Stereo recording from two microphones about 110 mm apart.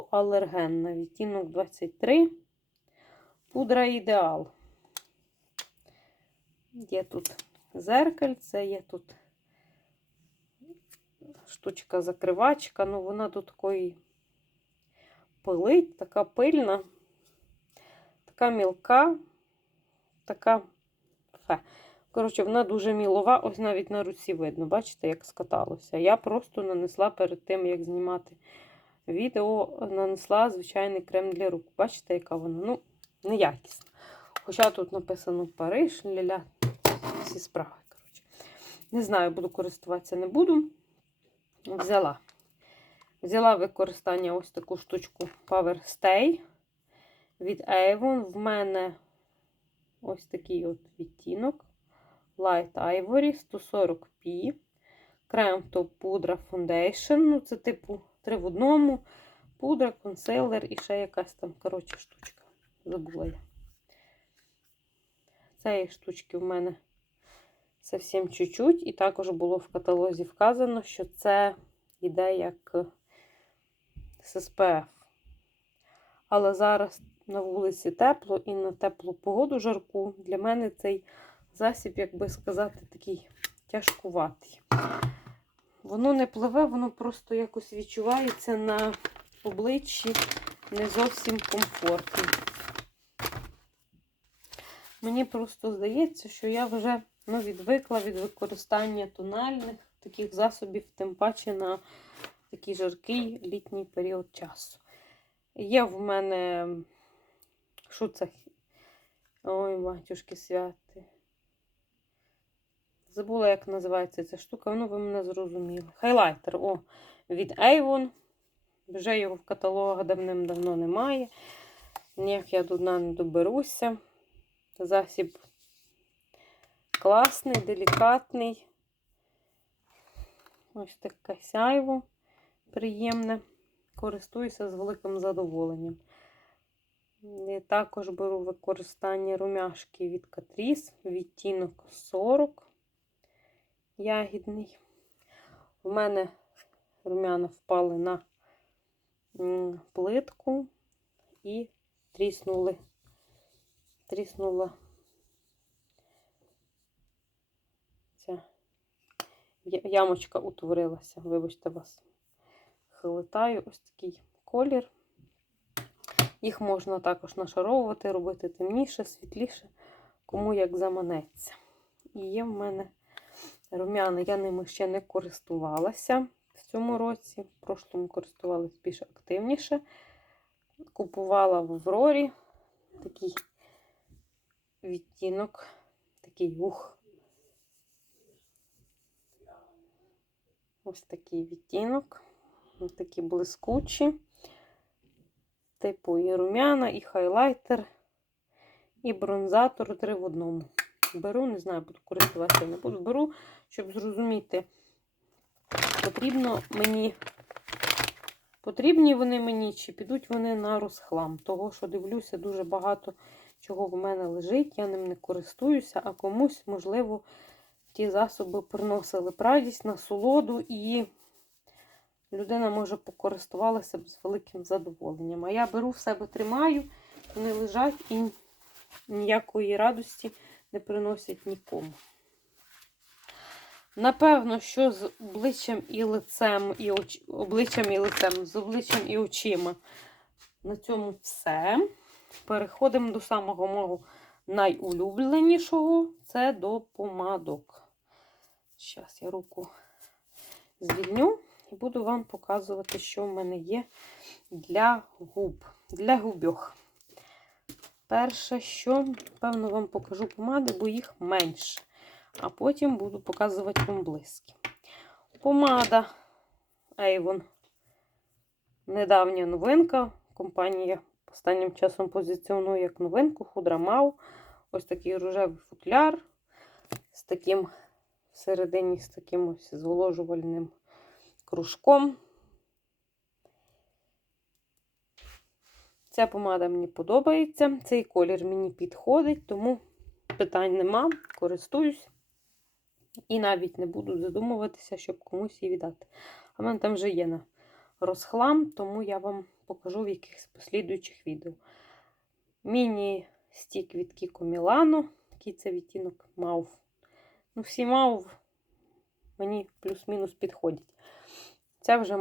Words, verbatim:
Алергенна, відтінок двадцять три. Пудра Ідеал. Є тут зеркальце, є тут штучка-закривачка. Ну, вона до такої пилить, така пильна, така мілка, така фе. Коротше, вона дуже мілова, ось навіть на руці видно, бачите, як скаталося. Я просто нанесла перед тим, як знімати відео, нанесла звичайний крем для рук. Бачите, яка вона? Ну, неякісна. Хоча тут написано Париж, ля-ля, всі справи, коротше. Не знаю, буду користуватися, не буду. Взяла. Взяла використання ось таку штучку Power Stay від Avon. В мене ось такий от відтінок. Light Ivory сто сорок пі. Крем топ пудра Foundation. Ну, це типу три в одному. Пудра, консилер і ще якась там, коротше, штучка. Забула я. Цієї штучки в мене зовсім чуть-чуть. І також було в каталозі вказано, що це йде як з ес пе еф. Але зараз на вулиці тепло і на теплу погоду жарку. Для мене цей засіб, як би сказати, такий тяжкуватий. Воно не пливе, воно просто якось відчувається на обличчі не зовсім комфортно. Мені просто здається, що я вже ну, відвикла від використання тональних таких засобів, тим паче на такий жаркий літній період часу. Є в мене, що це? Ой, батюшки святи. Забула, як називається ця штука, ну ви мене зрозуміли. Хайлайтер, о, від Avon. Вже його в каталогах давним-давно немає. Ніяк я до дна не доберуся. Засіб класний, делікатний. Ось таке сяйво приємне. Користуюся з великим задоволенням. І також беру використання румяшки від Catrice, відтінок сорок. Ягідний. У мене румяна впали на плитку і тріснули. Тріснула ця ямочка утворилася. Вибачте, вас хилитаю. Ось такий колір. Їх можна також нашаровувати, робити темніше, світліше, кому як заманеться. І є в мене рум'яна, я ними ще не користувалася в цьому році. В прошлому користувалася більш активніше. Купувала в Аврорі такий відтінок, такий ух. Ось такий відтінок. Ось такі блискучі. Типу і рум'яна, і хайлайтер, і бронзатор три в одному. Беру, не знаю, буду користуватися, не буду. Беру, щоб зрозуміти, потрібно мені, потрібні вони мені, чи підуть вони на розхлам. Того, що дивлюся, дуже багато чого в мене лежить, я ним не користуюся, а комусь, можливо, ті засоби приносили радість, насолоду, і людина, може, покористувалася б з великим задоволенням. А я беру в себе, тримаю, вони лежать і ніякої радості не приносять нікому. Напевно, що з обличчям і лицем, і оч... обличчям і лицем, з обличчям і очима на цьому все. Переходимо до самого мого найулюбленішого, це до помадок. Зараз я руку звільню і буду вам показувати, що в мене є для губ, для губьох. Перше, що, певно, вам покажу помади, бо їх менше. А потім буду показувати вам блиски. Помада Avon. Недавня новинка. Компанія останнім часом позиціонує як новинку. Худра Мау. Ось такий рожевий футляр. З таким, всередині, з таким ось зволожувальним кружком. Ця помада мені подобається. Цей колір мені підходить, тому питань нема. Користуюсь. І навіть не буду задумуватися, щоб комусь її віддати. А в мене там вже є на розхлам, тому я вам покажу в якихось послідуючих відео. Міні-стік від Kiko Milano. Такий це відтінок Маув. Ну, всі Маув мені плюс-мінус підходять. Це вже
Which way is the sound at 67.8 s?
20° left (ahead or behind).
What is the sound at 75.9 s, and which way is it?
Speech, 25° left (ahead or behind).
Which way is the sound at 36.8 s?
5° right (ahead or behind).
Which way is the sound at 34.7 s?
5° left (ahead or behind).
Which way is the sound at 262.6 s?
10° right (ahead or behind).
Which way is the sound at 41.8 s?
15° left (ahead or behind).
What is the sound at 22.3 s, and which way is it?
Speech, 10° left (ahead or behind).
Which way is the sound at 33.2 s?
10° left (ahead or behind).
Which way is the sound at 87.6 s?
35° right (ahead or behind).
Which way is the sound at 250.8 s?
15° left (ahead or behind).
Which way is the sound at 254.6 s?
15° right (ahead or behind).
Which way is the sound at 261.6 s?
10° right (ahead or behind).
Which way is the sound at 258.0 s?
10° right (ahead or behind).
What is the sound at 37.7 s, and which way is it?
Whispering, 20° left (ahead or behind).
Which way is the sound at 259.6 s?
35° right (ahead or behind).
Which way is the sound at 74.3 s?
25° left (ahead or behind).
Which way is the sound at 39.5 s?
20° left (ahead or behind).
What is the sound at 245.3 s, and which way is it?
Speech, centre (ahead or behind).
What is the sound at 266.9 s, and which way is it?
Speech, 20° left (ahead or behind).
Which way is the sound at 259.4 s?
25° right (ahead or behind).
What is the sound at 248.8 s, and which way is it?
Speech, centre (ahead or behind).